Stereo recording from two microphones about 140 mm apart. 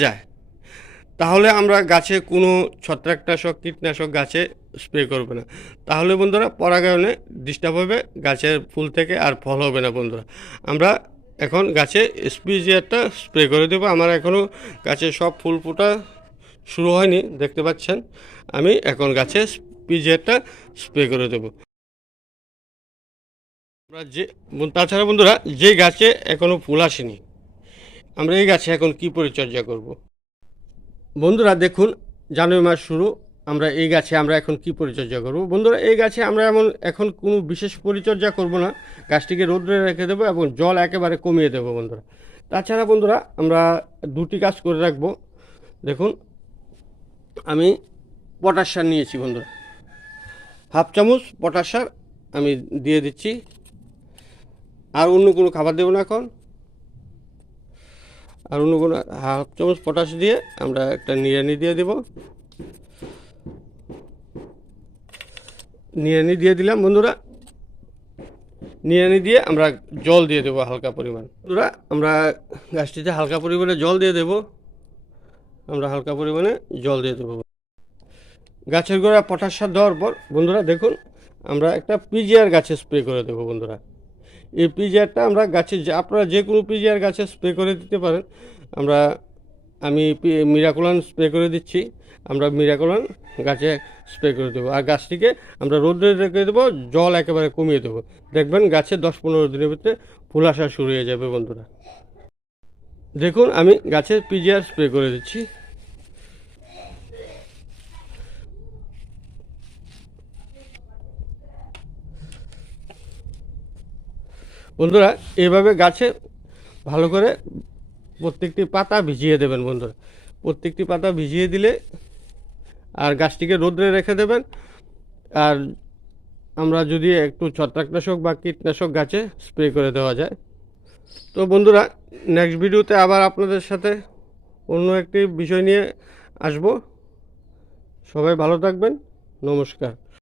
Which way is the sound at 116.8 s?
10° right (ahead or behind).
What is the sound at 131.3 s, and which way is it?
Speech, centre (ahead or behind).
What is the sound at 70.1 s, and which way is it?
A man's voice, 5° left (ahead or behind).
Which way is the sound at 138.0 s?
10° right (ahead or behind).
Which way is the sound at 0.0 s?
Centre (ahead or behind).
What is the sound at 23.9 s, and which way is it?
A man's voice, centre (ahead or behind).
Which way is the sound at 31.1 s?
5° right (ahead or behind).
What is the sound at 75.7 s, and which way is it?
A man's voice, 5° left (ahead or behind).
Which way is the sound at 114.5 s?
5° right (ahead or behind).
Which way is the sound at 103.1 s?
10° right (ahead or behind).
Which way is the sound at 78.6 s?
5° right (ahead or behind).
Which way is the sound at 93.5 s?
10° right (ahead or behind).